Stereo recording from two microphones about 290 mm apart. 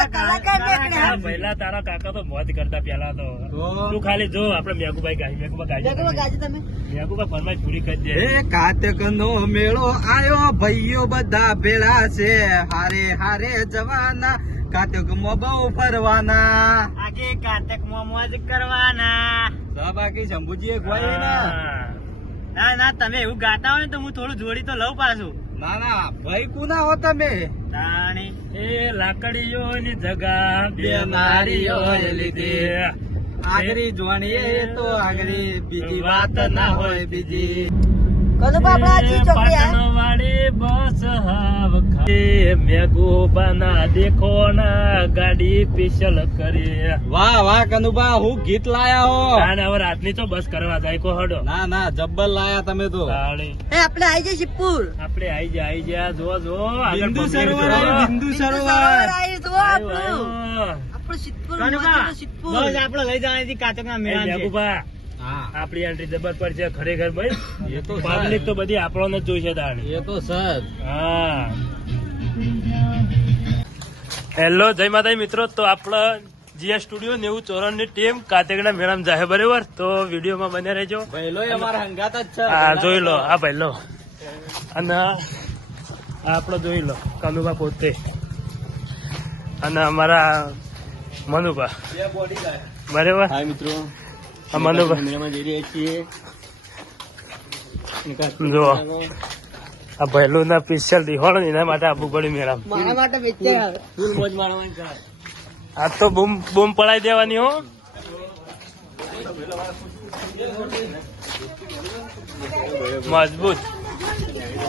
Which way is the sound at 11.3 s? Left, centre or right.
Centre.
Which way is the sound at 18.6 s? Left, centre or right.
Centre.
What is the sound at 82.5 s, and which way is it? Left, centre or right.
A man's voice, centre.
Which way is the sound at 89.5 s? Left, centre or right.
Centre.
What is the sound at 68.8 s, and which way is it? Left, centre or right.
Speech, centre.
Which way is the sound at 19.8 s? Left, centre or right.
Right.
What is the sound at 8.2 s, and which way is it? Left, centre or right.
Speech, centre.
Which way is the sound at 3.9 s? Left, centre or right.
Centre.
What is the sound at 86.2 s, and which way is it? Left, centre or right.
A man's voice, centre.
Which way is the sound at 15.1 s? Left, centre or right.
Centre.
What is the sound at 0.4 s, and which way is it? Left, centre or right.
Vehicle, centre.